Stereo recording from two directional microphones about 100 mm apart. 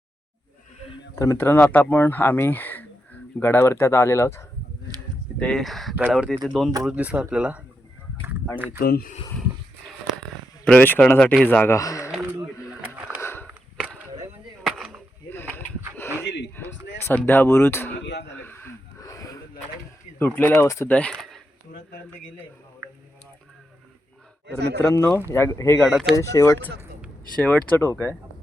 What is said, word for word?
तर मित्रांनो आता आपण आम्ही गडावरती आता आलेलो आहोत। इथे गडावरती इथे दोन बुरुज दिसतात आपल्याला आणि इथून प्रवेश करण्यासाठी ही जागा। सध्या बुरुज तुटलेल्या अवस्थेत आहे। तर मित्रांनो या हे गडाचे शेवट शेवटचं टोक आहे।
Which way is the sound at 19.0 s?
35° left (ahead or behind).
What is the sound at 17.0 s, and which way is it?
Speech, 20° left (ahead or behind).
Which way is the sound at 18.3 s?
25° left (ahead or behind).